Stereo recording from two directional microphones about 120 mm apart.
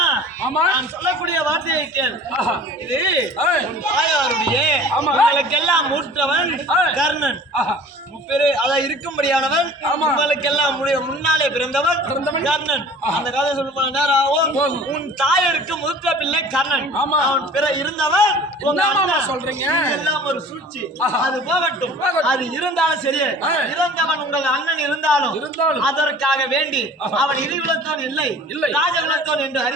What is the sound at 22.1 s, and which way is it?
A man's voice, 10° left (ahead or behind).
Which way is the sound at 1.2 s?
20° right (ahead or behind).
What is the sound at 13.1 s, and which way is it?
A man's voice, 5° left (ahead or behind).